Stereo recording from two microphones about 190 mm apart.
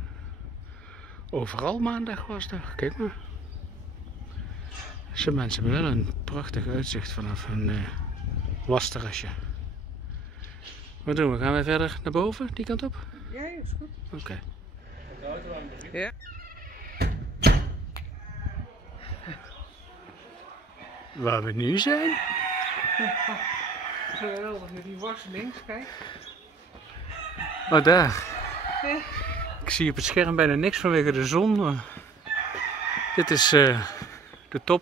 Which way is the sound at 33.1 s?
20° left (ahead or behind).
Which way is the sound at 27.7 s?
20° left (ahead or behind).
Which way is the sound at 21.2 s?
15° left (ahead or behind).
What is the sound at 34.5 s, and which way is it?
Speech, 5° left (ahead or behind).